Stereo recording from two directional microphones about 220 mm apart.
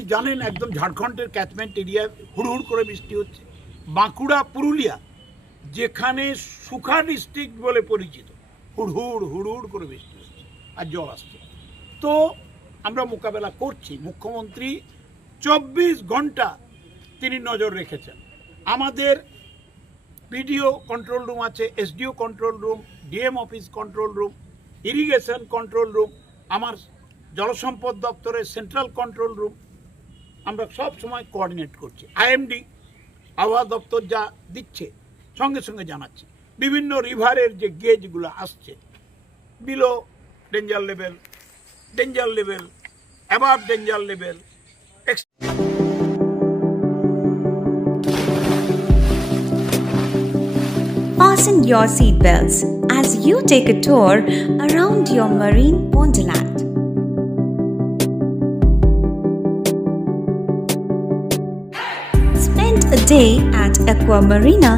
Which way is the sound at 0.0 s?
15° right (ahead or behind).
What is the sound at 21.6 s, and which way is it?
A man's voice, 5° right (ahead or behind).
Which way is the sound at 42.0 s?
20° left (ahead or behind).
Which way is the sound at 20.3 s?
5° right (ahead or behind).